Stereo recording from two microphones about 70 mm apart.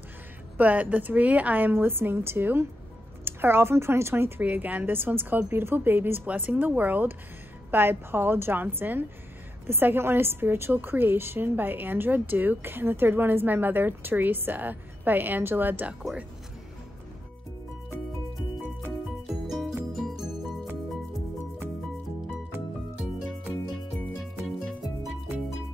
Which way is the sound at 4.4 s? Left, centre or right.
Right.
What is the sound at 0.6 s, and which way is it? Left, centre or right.
A woman's voice, right.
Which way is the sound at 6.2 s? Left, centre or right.
Right.